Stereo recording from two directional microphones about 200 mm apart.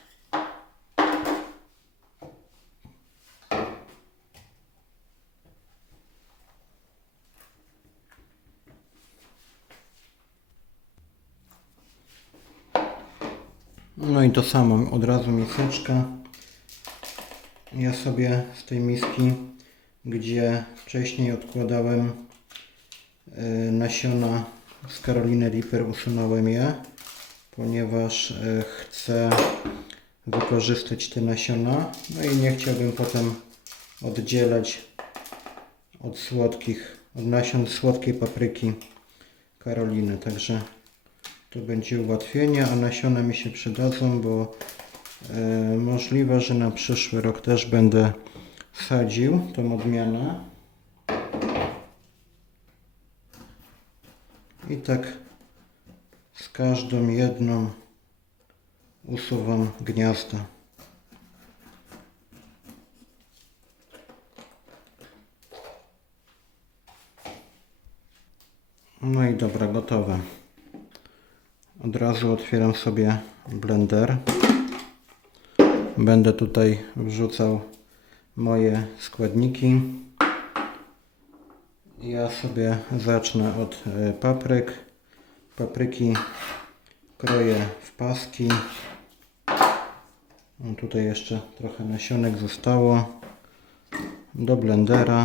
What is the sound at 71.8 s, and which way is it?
Speech, 60° left (ahead or behind).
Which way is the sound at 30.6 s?
55° left (ahead or behind).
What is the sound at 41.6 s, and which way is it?
Speech, 55° left (ahead or behind).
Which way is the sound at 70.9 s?
55° left (ahead or behind).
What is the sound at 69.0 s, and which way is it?
Speech, 45° left (ahead or behind).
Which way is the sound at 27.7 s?
60° left (ahead or behind).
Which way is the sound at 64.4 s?
15° left (ahead or behind).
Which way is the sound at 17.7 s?
55° left (ahead or behind).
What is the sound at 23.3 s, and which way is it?
Speech, 55° left (ahead or behind).